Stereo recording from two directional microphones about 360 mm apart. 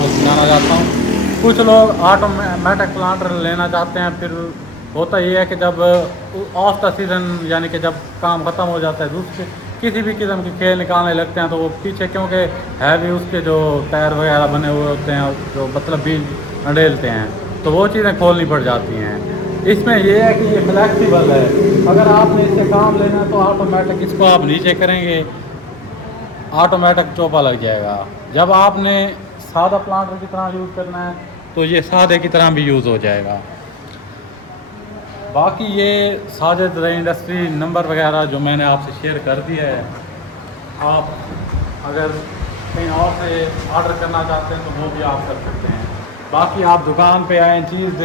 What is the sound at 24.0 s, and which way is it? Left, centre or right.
A man's voice, left.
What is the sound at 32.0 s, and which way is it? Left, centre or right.
A man's voice, left.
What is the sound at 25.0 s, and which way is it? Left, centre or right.
A man's voice, left.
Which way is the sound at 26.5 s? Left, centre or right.
Centre.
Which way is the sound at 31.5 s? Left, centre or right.
Left.